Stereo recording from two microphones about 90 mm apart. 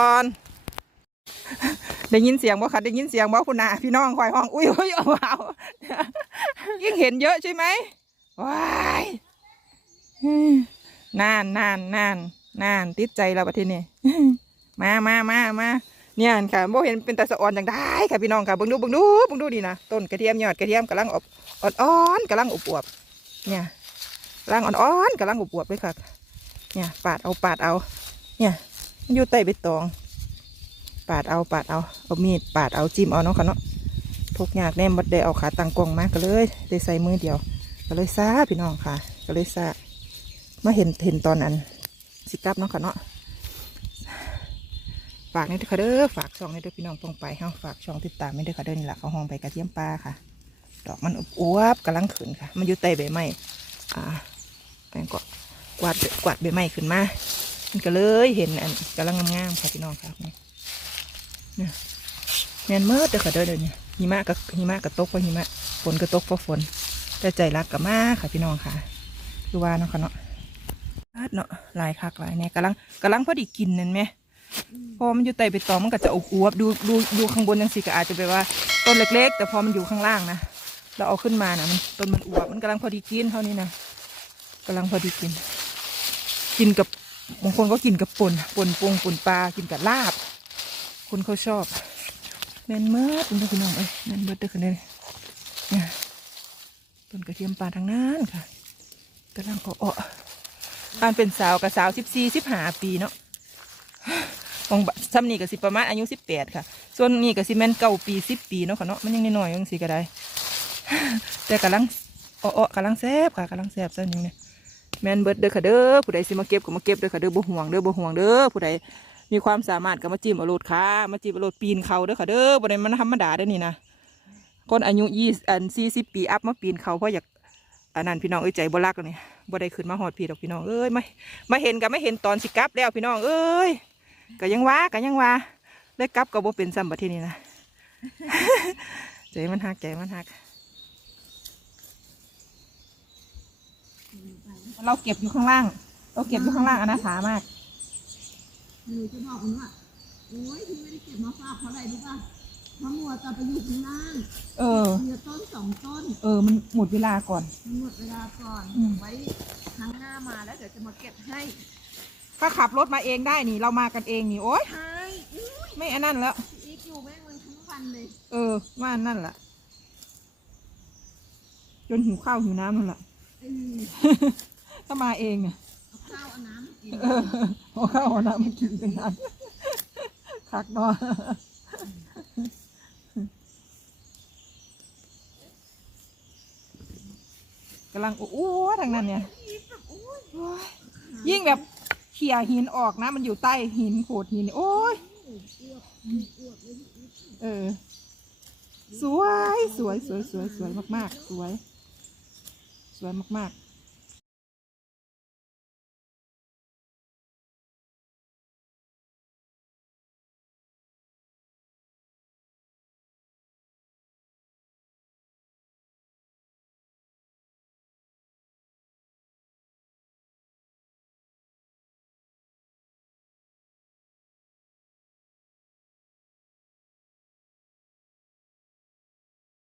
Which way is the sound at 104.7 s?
Centre (ahead or behind).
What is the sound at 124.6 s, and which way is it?
Speech, 85° right.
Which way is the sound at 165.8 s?
60° right (ahead or behind).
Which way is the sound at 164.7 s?
10° right (ahead or behind).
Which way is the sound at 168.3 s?
55° right (ahead or behind).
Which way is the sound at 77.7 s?
10° right (ahead or behind).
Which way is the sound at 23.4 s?
20° right (ahead or behind).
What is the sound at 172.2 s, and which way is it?
Speech, 40° right (ahead or behind).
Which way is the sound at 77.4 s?
20° right (ahead or behind).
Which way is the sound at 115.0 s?
20° right (ahead or behind).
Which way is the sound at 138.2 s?
Centre (ahead or behind).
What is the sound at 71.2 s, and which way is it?
Speech, 20° right (ahead or behind).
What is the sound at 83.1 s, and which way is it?
Speech, 30° right (ahead or behind).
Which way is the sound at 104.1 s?
Centre (ahead or behind).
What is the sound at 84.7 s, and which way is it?
Speech, 15° right (ahead or behind).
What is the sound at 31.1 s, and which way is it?
Speech, 20° right (ahead or behind).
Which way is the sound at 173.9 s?
60° right (ahead or behind).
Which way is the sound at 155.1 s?
10° right (ahead or behind).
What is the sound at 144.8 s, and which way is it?
Speech, 70° right (ahead or behind).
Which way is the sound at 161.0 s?
15° right (ahead or behind).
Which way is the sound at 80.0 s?
15° right (ahead or behind).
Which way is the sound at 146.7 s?
50° right (ahead or behind).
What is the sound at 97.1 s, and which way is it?
Speech, 5° right (ahead or behind).